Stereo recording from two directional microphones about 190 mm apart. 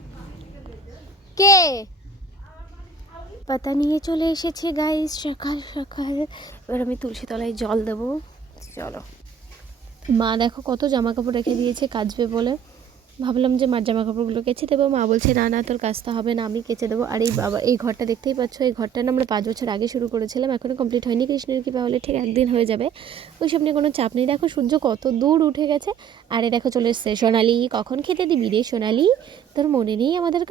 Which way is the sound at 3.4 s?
20° left (ahead or behind).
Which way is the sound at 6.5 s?
10° left (ahead or behind).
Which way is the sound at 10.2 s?
25° right (ahead or behind).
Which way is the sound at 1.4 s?
15° left (ahead or behind).